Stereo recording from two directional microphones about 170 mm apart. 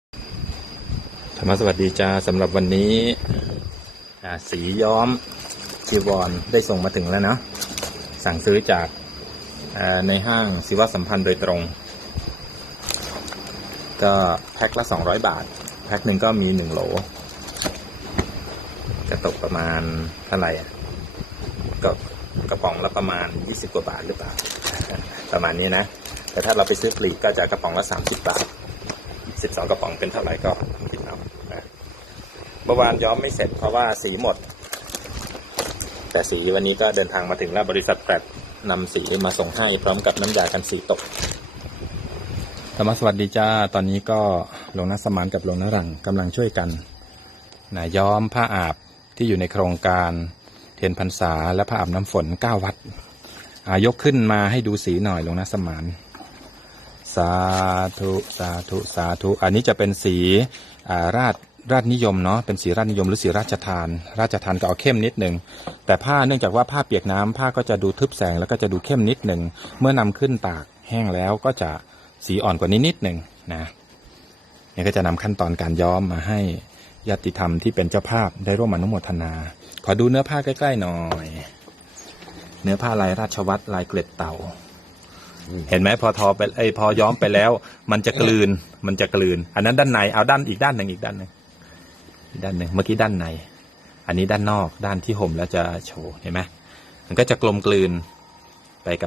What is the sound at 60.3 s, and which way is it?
A man's voice, 5° right (ahead or behind).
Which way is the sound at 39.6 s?
25° right (ahead or behind).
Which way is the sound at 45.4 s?
40° right (ahead or behind).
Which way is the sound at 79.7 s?
Centre (ahead or behind).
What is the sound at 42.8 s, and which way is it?
Speech, 10° right (ahead or behind).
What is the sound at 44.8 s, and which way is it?
Speech, 15° right (ahead or behind).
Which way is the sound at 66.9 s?
35° right (ahead or behind).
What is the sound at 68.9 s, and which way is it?
Speech, 25° right (ahead or behind).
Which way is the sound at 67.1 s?
15° right (ahead or behind).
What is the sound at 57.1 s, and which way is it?
Speech, 10° right (ahead or behind).